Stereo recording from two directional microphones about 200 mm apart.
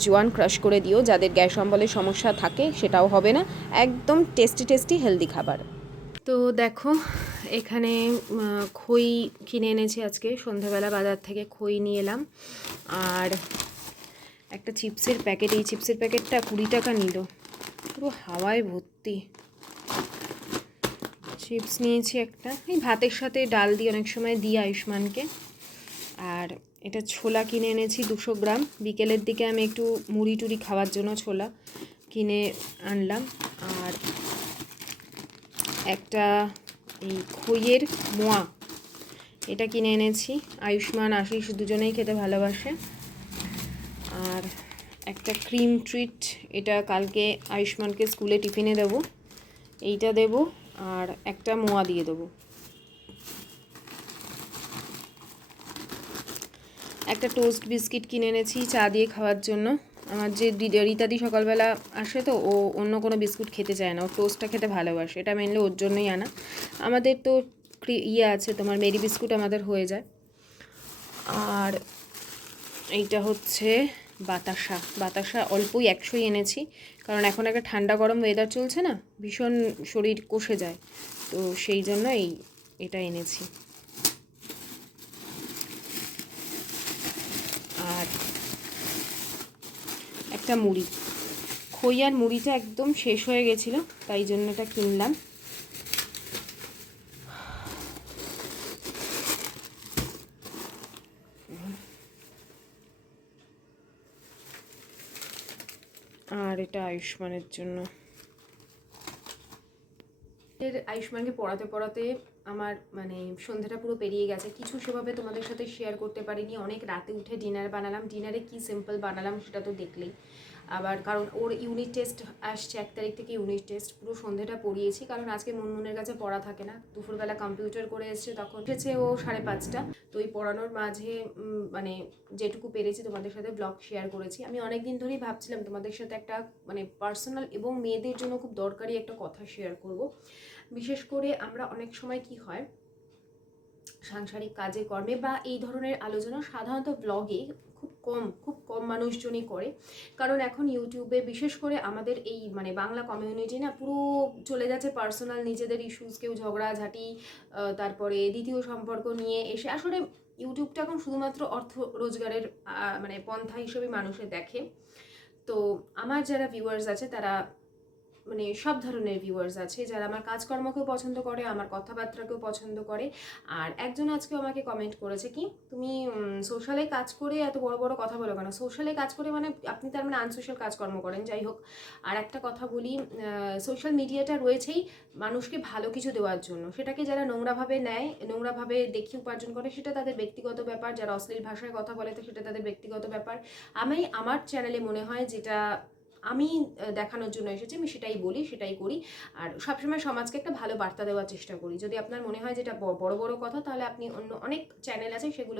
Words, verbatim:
জোয়ান ক্রাশ করে দিও, যাদের গ্যাস অম্বলের সমস্যা থাকে সেটাও হবে না। একদম টেস্টি টেস্টি হেলদি খাবার। তো দেখো এখানে খই কিনে এনেছি আজকে সন্ধ্যাবেলা বাজার থেকে, খই নিয়ে এলাম। আর একটা চিপসের প্যাকেট, এই চিপসের প্যাকেটটা কুড়ি টাকা নিল, পুরো হাওয়ায় ভর্তি। চিপস নিয়েছি একটা, এই ভাতের সাথে ডাল দিয়ে অনেক সময় দিই আয়ুষ্মানকে। আর এটা ছোলা কিনে এনেছি দুশো গ্রাম, বিকেলের দিকে আমি একটু মুড়ি টুড়ি খাওয়ার জন্য ছোলা কিনে আনলাম। আর একটা এই খইয়ের মোয়া, এটা কিনে এনেছি, আয়ুষ্মান আশিস দুজনেই খেতে ভালোবাসে। আর একটা ক্রিম ট্রিট, এটা কালকে আয়ুষ্মানকে স্কুলে টিফিনে দেবো, এইটা দেব। আর একটা মোয়া দিয়ে দেবো। একটা টোস্ট বিস্কিট কিনে এনেছি চা দিয়ে খাওয়ার জন্য। আমার যে রীতাদি সকালবেলা আসে তো ও অন্য কোনো বিস্কুট খেতে চায় না, ও টোস্টটা খেতে ভালোবাসে, এটা মেনলি ওর জন্যই আনা। আমাদের তো ইয়ে আছে তোমার মেরি বিস্কুট আমাদের হয়ে যায়। আর এইটা হচ্ছে বাতাসা, বাতাসা অল্পই একশোই এনেছি, কারণ এখন একটা ঠান্ডা গরম ওয়েদার চলছে না, ভীষণ শরীর কষে যায়, তো সেই জন্য এই এটা এনেছি। আর একটা মুড়ি, খই আর মুড়িটা একদম শেষ হয়ে গেছিলো, তাই জন্য এটা কিনলাম। আর এটা আয়ুষ্মানের জন্য। এর আয়ুষ্মানকে পড়াতে পড়াতে আমার মানে সন্ধ্যাটা পুরো পেরিয়ে গেছে, কিছু সেভাবে তোমাদের সাথে শেয়ার করতে পারিনি। অনেক রাতে উঠে ডিনার বানালাম, ডিনারে কি সিম্পল বানালাম সেটা তো দেখলেই। আবার কারণ ওর ইউনিট টেস্ট আসছে, এক তারিখ থেকে ইউনিট টেস্ট, পুরো সন্ধ্যাটা পড়িয়েছি, কারণ আজকে মুনমুনের কাছে পড়া থাকে না। দুপুরবেলা কম্পিউটার করে এসছে, তখন উঠেছে ও সাড়ে পাঁচটা, তো এই পড়ানোর মাঝে মানে যেটুকু পেরেছি তোমাদের সাথে ব্লগ শেয়ার করেছি। আমি অনেক দিন ধরেই ভাবছিলাম তোমাদের সাথে একটা মানে পার্সোনাল এবং মেয়েদের জন্য খুব দরকারি একটা কথা শেয়ার করব। বিশেষ করে আমরা অনেক সময় কি হয় সাংসারিক কাজে কর্মে বা এই ধরনের আলোচনা সাধারণত ব্লগে খুব কম খুব কম মানুষজনই করে, কারণ এখন ইউটিউবে বিশেষ করে আমাদের এই মানে বাংলা কমিউনিটি না পুরো চলে যাচ্ছে পার্সোনাল নিজেদের ইস্যুস, কেউ ঝগড়াঝাটি, তারপরে দ্বিতীয় সম্পর্ক নিয়ে এসে। আসলে ইউটিউবটা এখন শুধুমাত্র অর্থ রোজগারের মানে পন্থা হিসেবে মানুষে দেখে। তো আমার যারা ভিউয়ার্স আছে তারা মানে সব ধরনের ভিউয়ার্স আছে, যারা আমার কাজকর্মকেও পছন্দ করে, আমার কথাবার্তাকেও পছন্দ করে। আর একজন আজকে আমাকে কমেন্ট করেছে কি, তুমি সোশ্যালে কাজ করে এত বড় বড় কথা বলো কেন? সোশ্যালে কাজ করে মানে আপনি তার মানে আনসোশ্যাল কাজকর্ম করেন, যাই হোক। আর একটা কথা বলি, সোশ্যাল মিডিয়াটা রয়েছেই মানুষকে ভালো কিছু দেওয়ার জন্য, সেটাকে যারা নোংরাভাবে নেয়, নোংরাভাবে দেখি উপার্জন করে, সেটা তাদের ব্যক্তিগত ব্যাপার। যারা অশ্লীল ভাষায় কথা বলে তো সেটা তাদের ব্যক্তিগত ব্যাপার। আমি আমার চ্যানেলে মনে হয় যেটা আমি দেখানোর জন্য এসেছি আমি সেটাই বলি, সেটাই করি। আর সবসময় সমাজকে একটা ভালো বার্তা দেওয়ার চেষ্টা করি। যদি আপনার মনে হয় যেটা বড় বড় কথা, তাহলে আপনি অন্য অনেক চ্যানেল আছে সেগুলো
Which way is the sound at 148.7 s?
Centre (ahead or behind).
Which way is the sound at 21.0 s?
Centre (ahead or behind).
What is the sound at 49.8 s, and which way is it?
Speech, centre (ahead or behind).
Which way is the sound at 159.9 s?
Centre (ahead or behind).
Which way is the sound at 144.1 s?
Centre (ahead or behind).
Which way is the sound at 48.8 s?
15° left (ahead or behind).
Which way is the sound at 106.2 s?
10° left (ahead or behind).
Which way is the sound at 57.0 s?
Centre (ahead or behind).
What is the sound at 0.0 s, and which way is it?
Speech, centre (ahead or behind).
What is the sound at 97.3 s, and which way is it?
Gasp, 5° left (ahead or behind).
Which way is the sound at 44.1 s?
Centre (ahead or behind).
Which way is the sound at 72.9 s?
Centre (ahead or behind).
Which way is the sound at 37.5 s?
Centre (ahead or behind).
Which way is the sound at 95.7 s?
55° left (ahead or behind).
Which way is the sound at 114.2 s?
Centre (ahead or behind).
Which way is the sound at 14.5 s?
10° left (ahead or behind).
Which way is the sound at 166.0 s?
Centre (ahead or behind).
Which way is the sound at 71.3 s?
10° right (ahead or behind).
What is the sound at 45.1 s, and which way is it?
Speech, centre (ahead or behind).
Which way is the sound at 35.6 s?
Centre (ahead or behind).